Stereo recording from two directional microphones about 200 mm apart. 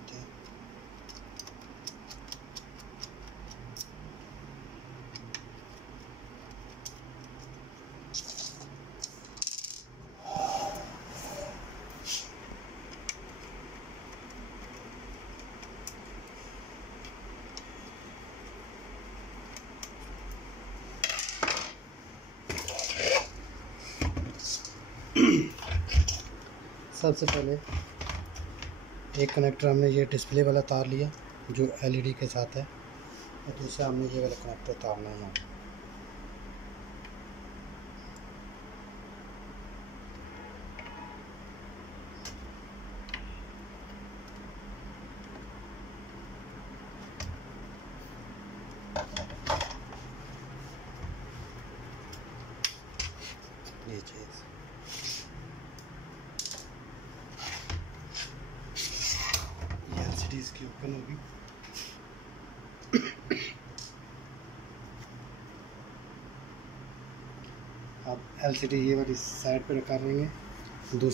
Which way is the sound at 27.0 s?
55° right (ahead or behind).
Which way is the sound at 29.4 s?
60° right (ahead or behind).